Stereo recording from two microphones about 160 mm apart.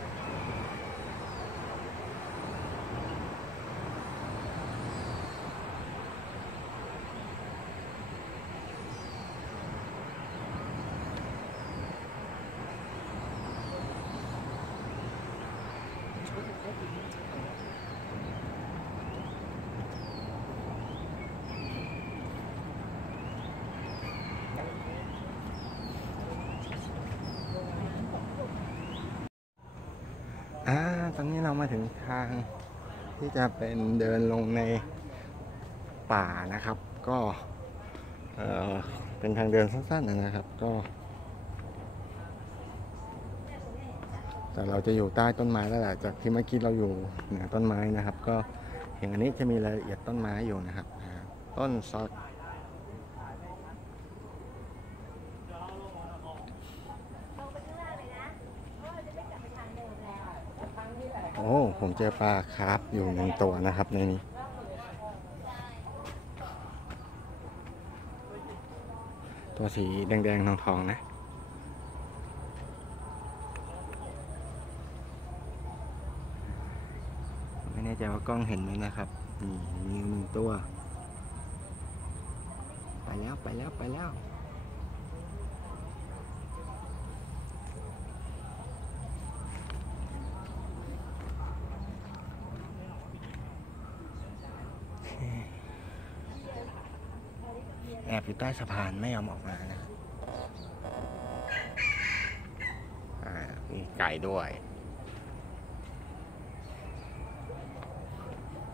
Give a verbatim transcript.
อ่าตอนนี้เรามาถึงทางที่จะเป็นเดินลงในป่านะครับก็เออเป็นทางเดินสั้นๆนะครับก็แต่เราจะอยู่ใต้ต้นไม้แล้วแหละจากที่เมื่อกี้เราอยู่เหนือต้นไม้นะครับก็เห็นอันนี้จะมีรายละเอียดต้นไม้อยู่นะครับต้นซอสโอ้ผมเจอปลาคาร์ฟอยู่หนึ่งตัวนะครับในนี้ตัวสีแดงๆทองๆนะไม่แน่ใจว่ากล้องเห็นไหมนะครับนี่มีหนึ่งตัวไปแล้วไปแล้วไปแล้วแอบอยู่ใต้สะพานไม่ยอมออกมานะมีไก่ด้วย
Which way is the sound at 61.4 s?
35° left (ahead or behind).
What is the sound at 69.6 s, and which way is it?
Speech, 40° left (ahead or behind).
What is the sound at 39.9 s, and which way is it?
Speech, 35° left (ahead or behind).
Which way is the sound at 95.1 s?
15° left (ahead or behind).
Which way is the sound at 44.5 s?
25° left (ahead or behind).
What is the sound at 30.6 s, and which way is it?
Speech, centre (ahead or behind).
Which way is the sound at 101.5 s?
75° right (ahead or behind).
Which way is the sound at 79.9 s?
25° left (ahead or behind).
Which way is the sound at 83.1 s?
25° left (ahead or behind).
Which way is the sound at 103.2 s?
20° left (ahead or behind).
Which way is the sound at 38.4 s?
10° left (ahead or behind).